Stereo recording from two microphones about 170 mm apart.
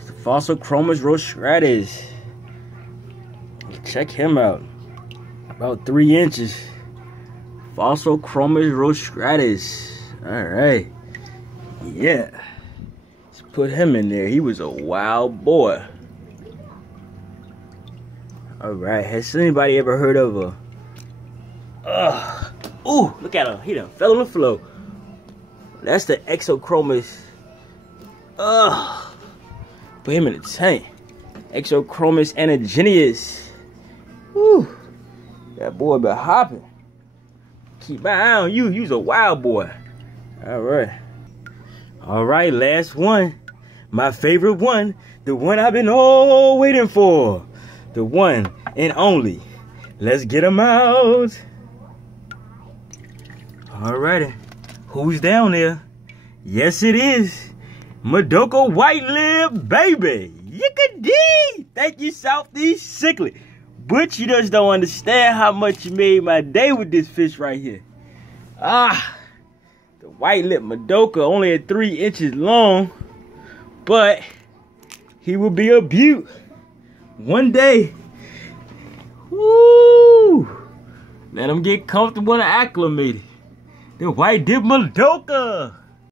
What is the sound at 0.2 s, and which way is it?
Speech, 15° left (ahead or behind).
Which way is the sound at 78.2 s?
10° left (ahead or behind).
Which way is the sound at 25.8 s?
20° left (ahead or behind).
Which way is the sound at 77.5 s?
20° left (ahead or behind).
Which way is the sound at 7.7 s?
10° left (ahead or behind).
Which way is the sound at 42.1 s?
25° left (ahead or behind).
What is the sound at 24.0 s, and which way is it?
Speech, 20° left (ahead or behind).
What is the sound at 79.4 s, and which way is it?
Speech, 25° left (ahead or behind).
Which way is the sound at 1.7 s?
40° left (ahead or behind).